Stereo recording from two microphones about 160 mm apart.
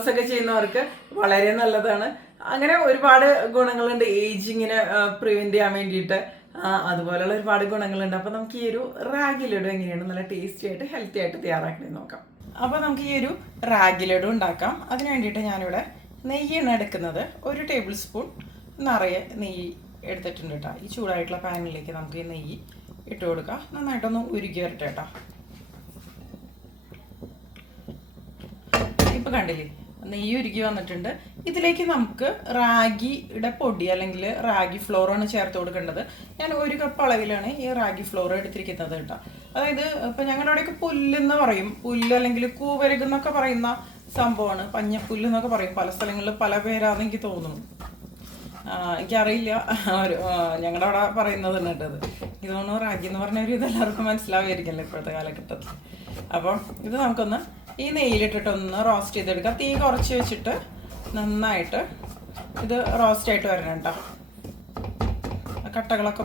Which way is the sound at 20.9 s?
30° left (ahead or behind).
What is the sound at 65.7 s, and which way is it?
Speech, 30° left (ahead or behind).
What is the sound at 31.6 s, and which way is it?
A woman's voice, 30° left (ahead or behind).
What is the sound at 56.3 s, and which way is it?
A woman's voice, 30° left (ahead or behind).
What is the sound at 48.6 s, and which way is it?
Speech, 25° left (ahead or behind).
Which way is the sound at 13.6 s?
25° left (ahead or behind).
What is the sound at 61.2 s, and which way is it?
A woman's voice, 30° left (ahead or behind).